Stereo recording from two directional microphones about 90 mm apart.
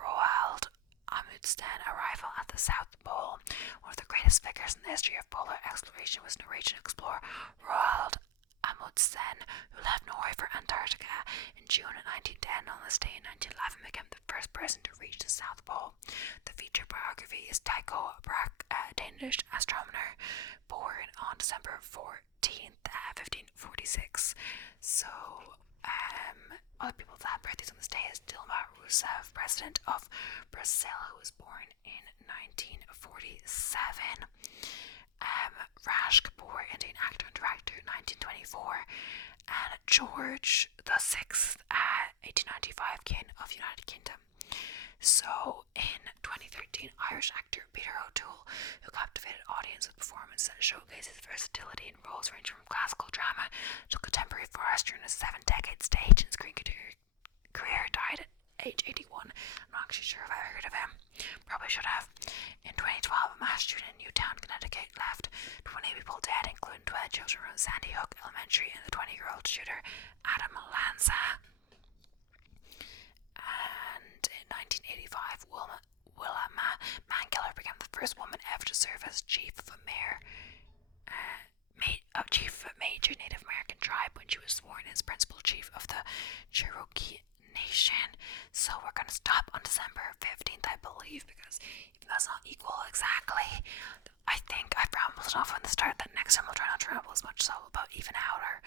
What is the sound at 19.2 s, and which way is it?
Speech, 15° right (ahead or behind).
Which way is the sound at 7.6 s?
20° right (ahead or behind).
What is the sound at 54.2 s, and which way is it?
Speech, 35° left (ahead or behind).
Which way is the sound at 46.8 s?
35° right (ahead or behind).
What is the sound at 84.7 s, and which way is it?
Speech, 35° left (ahead or behind).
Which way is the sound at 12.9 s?
20° right (ahead or behind).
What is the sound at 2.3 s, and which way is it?
Speech, 15° left (ahead or behind).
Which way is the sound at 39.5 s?
35° left (ahead or behind).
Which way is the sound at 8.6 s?
40° right (ahead or behind).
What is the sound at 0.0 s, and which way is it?
Whispering, 45° right (ahead or behind).